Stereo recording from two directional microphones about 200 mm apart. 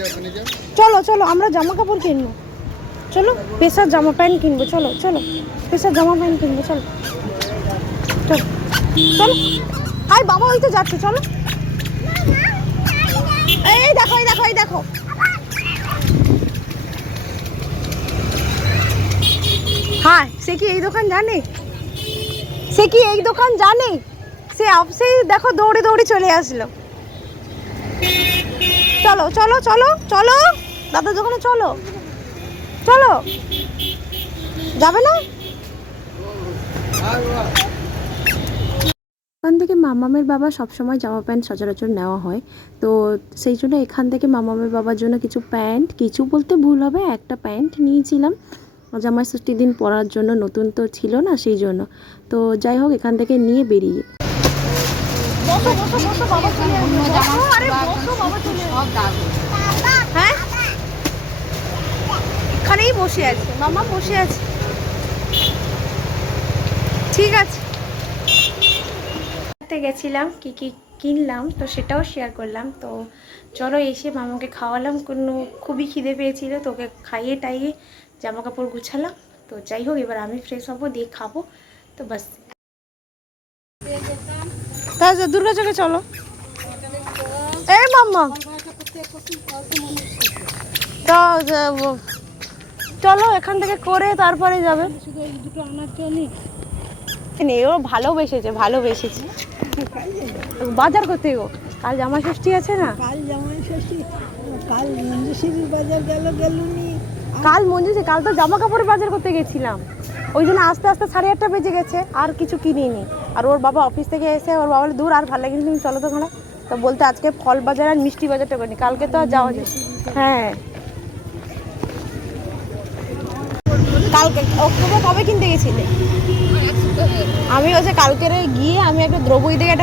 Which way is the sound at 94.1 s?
20° right (ahead or behind).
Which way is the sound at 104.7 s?
45° right (ahead or behind).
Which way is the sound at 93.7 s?
5° right (ahead or behind).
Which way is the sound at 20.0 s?
5° right (ahead or behind).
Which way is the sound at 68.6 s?
20° right (ahead or behind).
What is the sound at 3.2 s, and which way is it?
Speech, 35° left (ahead or behind).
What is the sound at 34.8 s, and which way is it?
Speech, 20° left (ahead or behind).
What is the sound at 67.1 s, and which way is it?
Speech, 5° left (ahead or behind).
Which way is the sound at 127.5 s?
Centre (ahead or behind).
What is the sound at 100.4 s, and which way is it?
Speech, centre (ahead or behind).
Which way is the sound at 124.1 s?
15° left (ahead or behind).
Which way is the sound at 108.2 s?
10° left (ahead or behind).